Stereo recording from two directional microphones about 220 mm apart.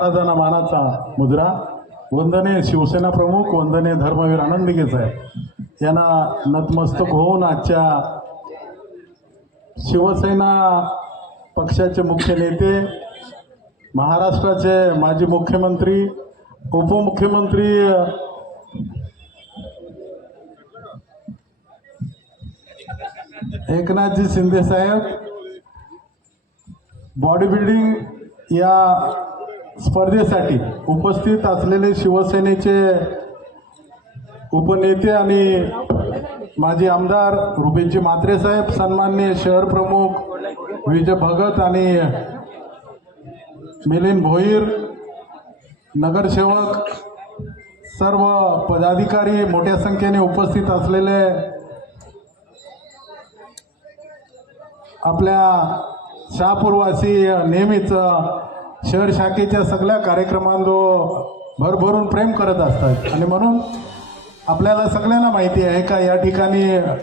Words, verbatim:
मानाचा मुद्रा वंदनीय शिवसेना प्रमुख वंदनीय धर्मवीर आनंदीगे साहेब यांना नतमस्तक होऊन आजच्या शिवसेना पक्षाचे मुख्य नेते, महाराष्ट्राचे माजी मुख्यमंत्री, उपमुख्यमंत्री एकनाथजी शिंदे साहेब, बॉडी बिल्डिंग या स्पर्धेसाठी उपस्थित असलेले शिवसेनेचे उपनेते आणि माजी आमदार रुपेशजी म्हात्रे साहेब, सन्माननीय शहर प्रमुख विजय भगत आणि मिलिंद भोईर, नगरसेवक, सर्व पदाधिकारी, मोठ्या संख्येने उपस्थित असलेले आपल्या शहापूरवासी, नेहमीच शहर शाखेच्या सगळ्या कार्यक्रमांना भरभरून प्रेम करत असतात आणि म्हणून आपल्याला सगळ्यांना माहिती आहे का या ठिकाणी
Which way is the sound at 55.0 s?
45° right (ahead or behind).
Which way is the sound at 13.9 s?
45° right (ahead or behind).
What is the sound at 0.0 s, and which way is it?
A man's voice, 45° right (ahead or behind).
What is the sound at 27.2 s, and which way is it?
A man's voice, 45° right (ahead or behind).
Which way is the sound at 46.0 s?
45° right (ahead or behind).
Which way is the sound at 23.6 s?
45° right (ahead or behind).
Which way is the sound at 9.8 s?
45° right (ahead or behind).